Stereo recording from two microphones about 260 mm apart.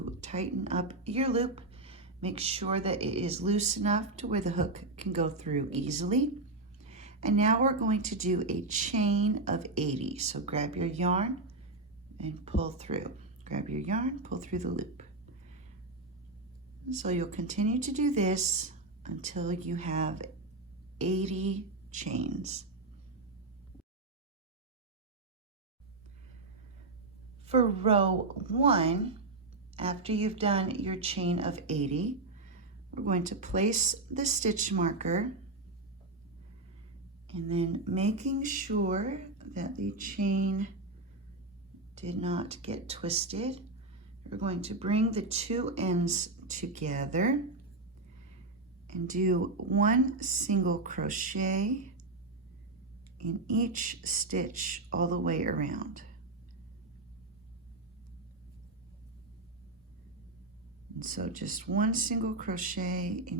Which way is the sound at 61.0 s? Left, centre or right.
Right.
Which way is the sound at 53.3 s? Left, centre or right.
Right.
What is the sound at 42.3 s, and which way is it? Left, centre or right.
Speech, right.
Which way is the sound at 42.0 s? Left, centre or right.
Right.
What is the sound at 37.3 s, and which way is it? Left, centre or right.
Speech, right.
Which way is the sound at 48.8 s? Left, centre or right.
Right.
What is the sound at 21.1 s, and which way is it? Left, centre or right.
Speech, right.